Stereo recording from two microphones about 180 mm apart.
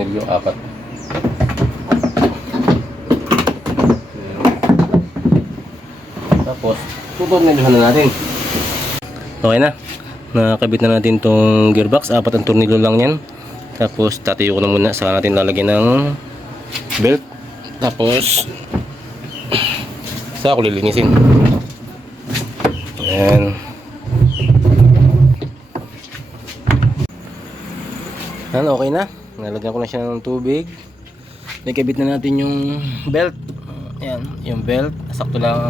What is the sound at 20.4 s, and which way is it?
Speech, 30° right (ahead or behind).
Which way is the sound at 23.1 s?
15° right (ahead or behind).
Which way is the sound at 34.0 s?
5° left (ahead or behind).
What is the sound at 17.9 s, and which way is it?
Speech, 25° right (ahead or behind).